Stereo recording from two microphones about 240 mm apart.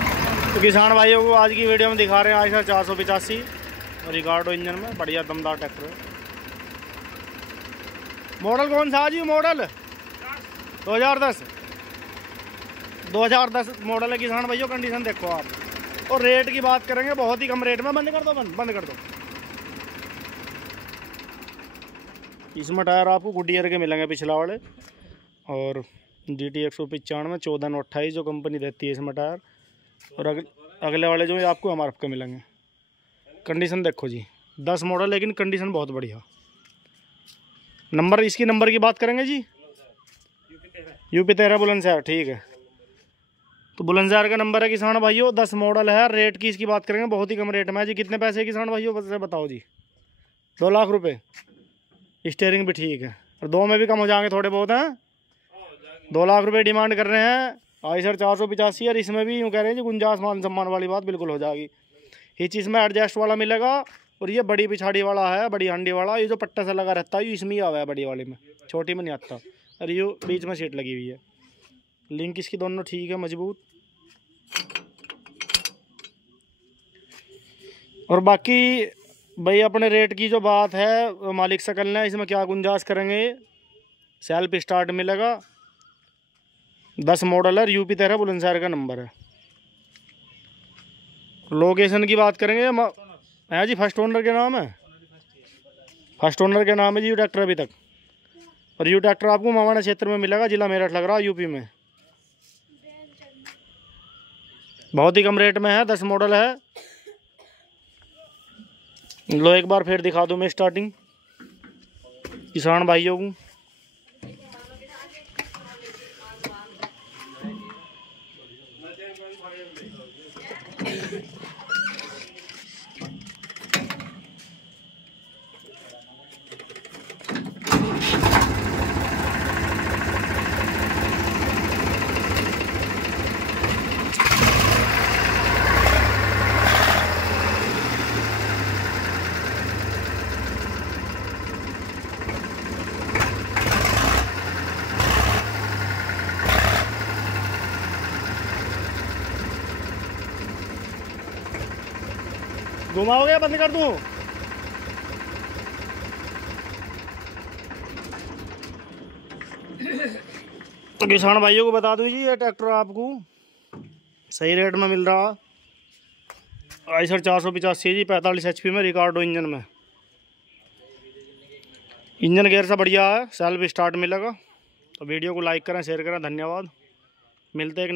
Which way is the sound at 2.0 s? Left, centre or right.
Left.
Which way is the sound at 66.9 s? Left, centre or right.
Left.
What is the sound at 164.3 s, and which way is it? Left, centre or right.
Speech, centre.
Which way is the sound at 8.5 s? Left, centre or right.
Centre.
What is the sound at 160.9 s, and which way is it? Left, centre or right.
Speech, centre.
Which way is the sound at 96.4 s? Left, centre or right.
Left.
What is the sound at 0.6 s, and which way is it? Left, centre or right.
Speech, centre.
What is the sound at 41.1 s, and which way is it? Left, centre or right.
A man's voice, centre.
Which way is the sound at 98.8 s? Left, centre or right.
Centre.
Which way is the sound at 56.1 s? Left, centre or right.
Centre.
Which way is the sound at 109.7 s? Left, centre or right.
Centre.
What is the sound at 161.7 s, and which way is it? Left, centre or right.
Speech, centre.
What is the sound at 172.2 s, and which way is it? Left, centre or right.
Speech, centre.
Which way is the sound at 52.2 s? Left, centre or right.
Centre.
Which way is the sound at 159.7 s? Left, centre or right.
Left.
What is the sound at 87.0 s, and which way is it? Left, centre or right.
Speech, centre.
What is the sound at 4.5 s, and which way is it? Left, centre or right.
Speech, centre.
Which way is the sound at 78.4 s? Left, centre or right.
Centre.